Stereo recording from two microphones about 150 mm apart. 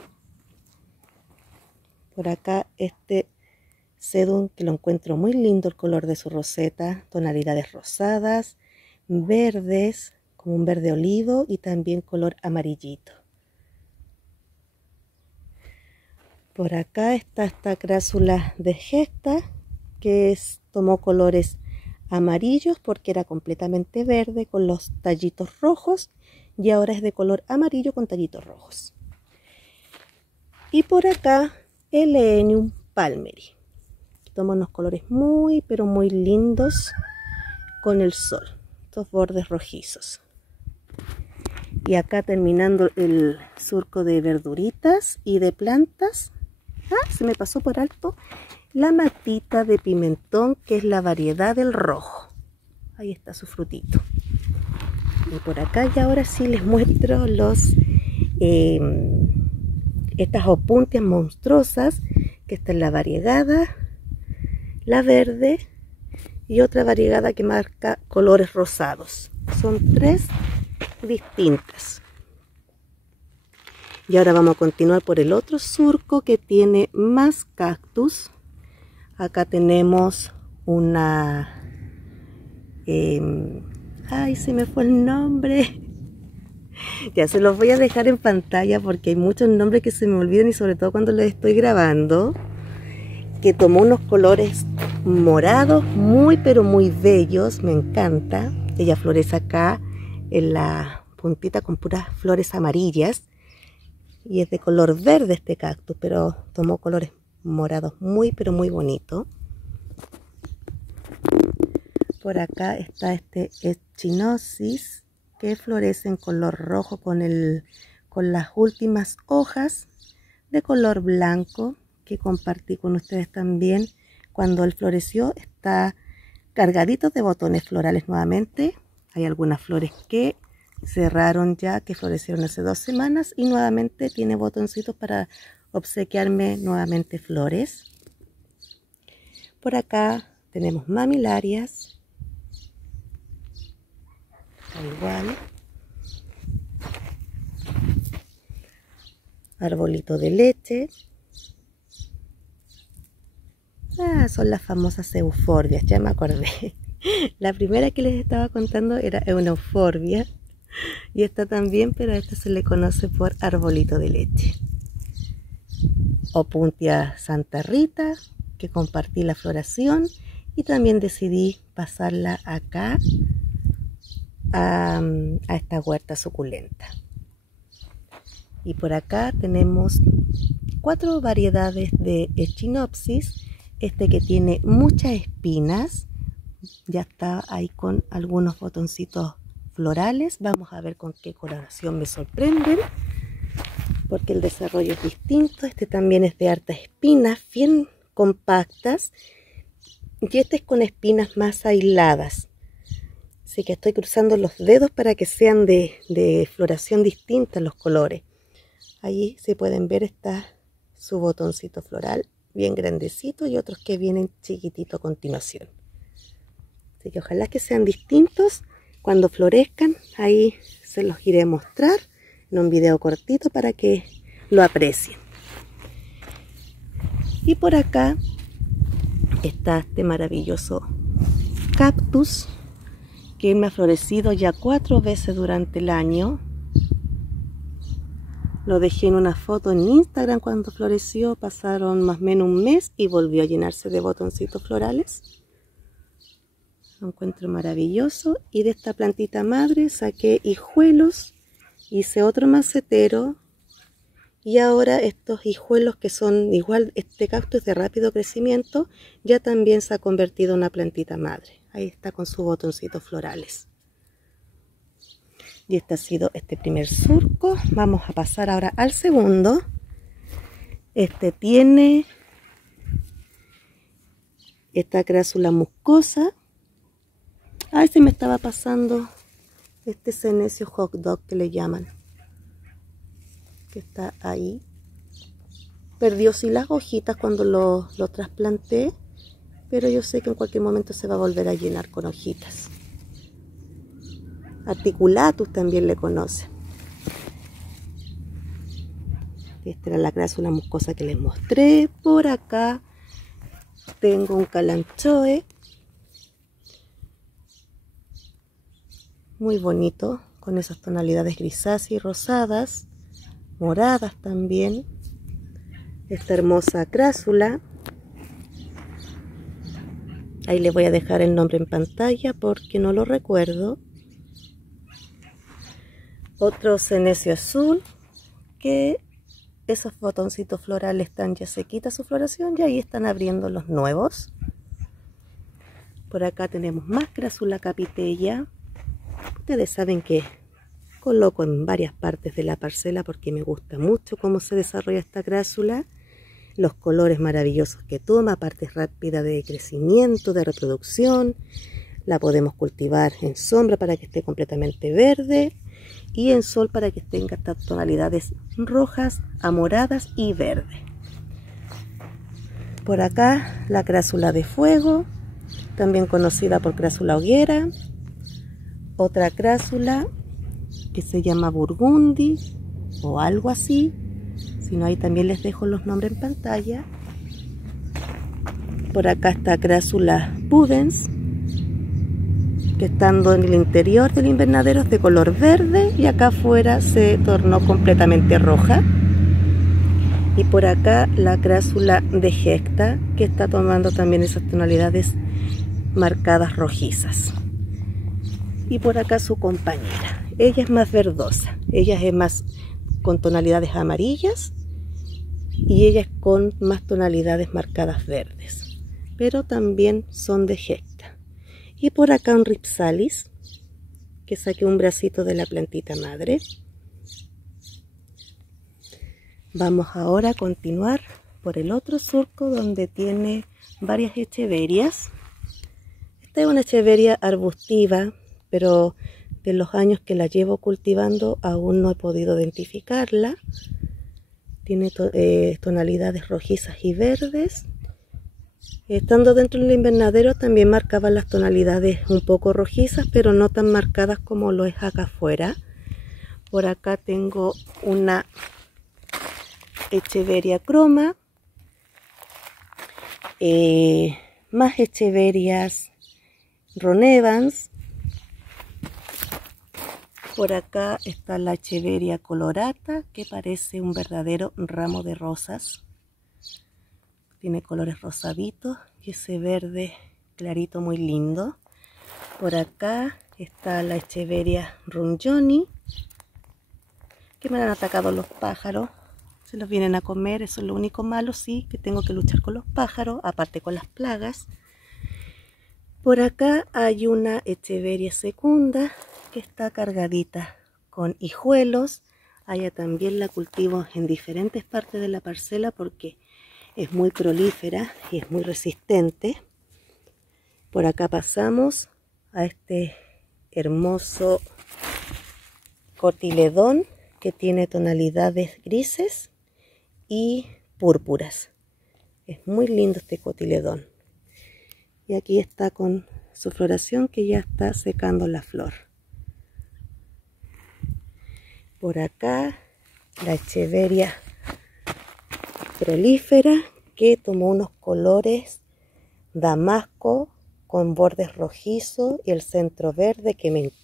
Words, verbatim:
Por acá este sedum que lo encuentro muy lindo, el color de su roseta, tonalidades rosadas, verdes, como un verde olivo y también color amarillito. Por acá está esta crásula de gesta que es, tomó colores amarillos porque era completamente verde con los tallitos rojos y ahora es de color amarillo con tallitos rojos. Y por acá el Elenium palmeri. Toma unos colores muy pero muy lindos con el sol, estos bordes rojizos. Y acá terminando el surco de verduritas y de plantas. Ah, se me pasó por alto la matita de pimentón, que es la variedad del rojo. Ahí está su frutito. Y por acá ya ahora sí les muestro los eh, estas opuntias monstruosas, que esta es la variegada, la verde y otra variegada que marca colores rosados. Son tres distintas. Y ahora vamos a continuar por el otro surco que tiene más cactus. Acá tenemos una... Eh, ay, se me fue el nombre. Ya se los voy a dejar en pantalla porque hay muchos nombres que se me olvidan y sobre todo cuando les estoy grabando. Que tomó unos colores morados muy pero muy bellos, me encanta. Ella florece acá en la puntita con puras flores amarillas y es de color verde este cactus, pero tomó colores morados muy pero muy bonito. Por acá está este Echinopsis que florece en color rojo con, el, con las últimas hojas de color blanco que compartí con ustedes también. Cuando él floreció está cargadito de botones florales nuevamente. Hay algunas flores que cerraron ya, que florecieron hace dos semanas y nuevamente tiene botoncitos para obsequiarme nuevamente flores. Por acá tenemos mamilarias. Igual. Arbolito de leche. Ah, son las famosas euforbias, ya me acordé. La primera que les estaba contando era una euforbia. Y esta también, pero a esta se le conoce por arbolito de leche. Opuntia Santa Rita, que compartí la floración. Y también decidí pasarla acá a, a esta huerta suculenta. Y por acá tenemos cuatro variedades de Echinopsis. Este que tiene muchas espinas, ya está ahí con algunos botoncitos florales. Vamos a ver con qué coloración me sorprenden, porque el desarrollo es distinto. Este también es de hartas espinas, bien compactas, y este es con espinas más aisladas. Así que estoy cruzando los dedos para que sean de, de floración distinta los colores. Ahí se pueden ver, está su botoncito floral bien grandecito y otros que vienen chiquitito a continuación. Así que ojalá que sean distintos. Cuando florezcan, ahí se los iré a mostrar en un video cortito para que lo aprecien. Y por acá está este maravilloso cactus que me ha florecido ya cuatro veces durante el año. Lo dejé en una foto en Instagram cuando floreció, pasaron más o menos un mes y volvió a llenarse de botoncitos florales. Lo encuentro maravilloso. Y de esta plantita madre saqué hijuelos, hice otro macetero y ahora estos hijuelos, que son igual, este cactus de rápido crecimiento, ya también se ha convertido en una plantita madre. Ahí está con sus botoncitos florales. Y este ha sido este primer surco. Vamos a pasar ahora al segundo. Este tiene esta crásula muscosa, Ay, se me estaba pasando este senecio hot dog que le llaman. Que está ahí. Perdió sí las hojitas cuando lo, lo trasplanté. Pero yo sé que en cualquier momento se va a volver a llenar con hojitas. Articulatus también le conocen. Esta era la grácula muscosa que les mostré. Por acá tengo un calanchoe. Muy bonito, con esas tonalidades grisáceas y rosadas. Moradas también. Esta hermosa grácula. Ahí les voy a dejar el nombre en pantalla porque no lo recuerdo. Otro senecio azul que esos botoncitos florales están ya sequitas su floración y ahí están abriendo los nuevos. Por acá tenemos más grácula capitella. Ustedes saben que coloco en varias partes de la parcela porque me gusta mucho cómo se desarrolla esta grácula. Los colores maravillosos que toma, parte rápida de crecimiento, de reproducción. La podemos cultivar en sombra para que esté completamente verde y en sol para que tenga estas tonalidades rojas, amoradas y verde. Por acá la grácula de fuego, también conocida por grácula hoguera. Otra grácula que se llama burgundi o algo así. Si no, ahí también les dejo los nombres en pantalla. Por acá está grácula pudens, que estando en el interior del invernadero es de color verde y acá afuera se tornó completamente roja. Y por acá la grácula dejecta, que está tomando también esas tonalidades marcadas rojizas. Y por acá su compañera. Ella es más verdosa, ella es más con tonalidades amarillas y ella es con más tonalidades marcadas verdes, pero también son dejecta. Y por acá un ripsalis, que saqué un bracito de la plantita madre. Vamos ahora a continuar por el otro surco donde tiene varias echeverias. Esta es una echeveria arbustiva, pero de los años que la llevo cultivando aún no he podido identificarla. Tiene to eh, tonalidades rojizas y verdes. Estando dentro del invernadero también marcaba las tonalidades un poco rojizas, pero no tan marcadas como lo es acá afuera. Por acá tengo una echeveria croma. Eh, más echeverias Ron Evans. Por acá está la echeveria colorata, que parece un verdadero ramo de rosas. Tiene colores rosaditos y ese verde clarito muy lindo. Por acá está la echeveria Runjoni, que me han atacado los pájaros. Se los vienen a comer, eso es lo único malo, sí, que tengo que luchar con los pájaros, aparte con las plagas. Por acá hay una echeveria secunda, que está cargadita con hijuelos. Allá también la cultivo en diferentes partes de la parcela porque es muy prolífera y es muy resistente. Por acá pasamos a este hermoso cotiledón que tiene tonalidades grises y púrpuras. Es muy lindo este cotiledón. Y aquí está con su floración que ya está secando la flor. Por acá la echeveria prolífera que tomó unos colores damasco con bordes rojizos y el centro verde que me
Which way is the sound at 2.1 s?
Centre (ahead or behind).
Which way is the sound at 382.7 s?
10° left (ahead or behind).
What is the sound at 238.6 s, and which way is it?
Speech, 5° right (ahead or behind).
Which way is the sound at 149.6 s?
10° left (ahead or behind).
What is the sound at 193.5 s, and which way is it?
Walk, 10° left (ahead or behind).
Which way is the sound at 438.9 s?
5° left (ahead or behind).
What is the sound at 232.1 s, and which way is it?
Speech, centre (ahead or behind).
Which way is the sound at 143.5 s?
55° right (ahead or behind).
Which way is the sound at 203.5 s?
Centre (ahead or behind).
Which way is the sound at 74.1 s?
5° left (ahead or behind).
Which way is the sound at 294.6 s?
10° right (ahead or behind).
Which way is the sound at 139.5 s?
10° left (ahead or behind).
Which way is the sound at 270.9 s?
5° left (ahead or behind).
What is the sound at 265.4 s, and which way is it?
Speech, 5° left (ahead or behind).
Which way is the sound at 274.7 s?
Centre (ahead or behind).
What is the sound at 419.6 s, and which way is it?
Speech, 25° left (ahead or behind).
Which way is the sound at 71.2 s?
Centre (ahead or behind).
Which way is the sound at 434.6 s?
5° left (ahead or behind).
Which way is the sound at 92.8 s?
10° left (ahead or behind).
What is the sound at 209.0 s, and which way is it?
Speech, centre (ahead or behind).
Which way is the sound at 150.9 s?
30° right (ahead or behind).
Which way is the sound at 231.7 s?
Centre (ahead or behind).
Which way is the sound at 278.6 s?
5° right (ahead or behind).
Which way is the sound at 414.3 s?
10° left (ahead or behind).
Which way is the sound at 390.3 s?
10° left (ahead or behind).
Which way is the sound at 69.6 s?
10° left (ahead or behind).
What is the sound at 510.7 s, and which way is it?
Speech, 5° left (ahead or behind).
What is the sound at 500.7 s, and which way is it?
Speech, 10° left (ahead or behind).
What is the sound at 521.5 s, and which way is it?
Speech, 10° left (ahead or behind).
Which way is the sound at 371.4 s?
10° left (ahead or behind).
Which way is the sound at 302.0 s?
5° left (ahead or behind).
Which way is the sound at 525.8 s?
10° left (ahead or behind).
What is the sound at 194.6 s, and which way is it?
Speech, 5° left (ahead or behind).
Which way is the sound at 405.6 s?
5° left (ahead or behind).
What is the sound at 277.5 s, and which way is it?
Speech, 10° left (ahead or behind).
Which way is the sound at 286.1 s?
10° right (ahead or behind).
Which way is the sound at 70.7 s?
10° right (ahead or behind).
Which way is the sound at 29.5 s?
5° left (ahead or behind).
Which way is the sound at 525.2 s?
10° left (ahead or behind).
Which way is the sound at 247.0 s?
5° right (ahead or behind).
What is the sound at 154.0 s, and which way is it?
Speech, 5° left (ahead or behind).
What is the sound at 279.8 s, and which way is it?
Speech, 15° right (ahead or behind).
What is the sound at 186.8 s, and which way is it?
Speech, centre (ahead or behind).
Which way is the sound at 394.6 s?
10° left (ahead or behind).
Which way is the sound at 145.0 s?
20° right (ahead or behind).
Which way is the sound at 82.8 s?
Centre (ahead or behind).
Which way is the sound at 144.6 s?
5° left (ahead or behind).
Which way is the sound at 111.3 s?
30° right (ahead or behind).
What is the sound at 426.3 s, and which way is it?
Speech, 10° left (ahead or behind).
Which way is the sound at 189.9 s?
Centre (ahead or behind).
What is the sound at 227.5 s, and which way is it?
Speech, centre (ahead or behind).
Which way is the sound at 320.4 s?
10° left (ahead or behind).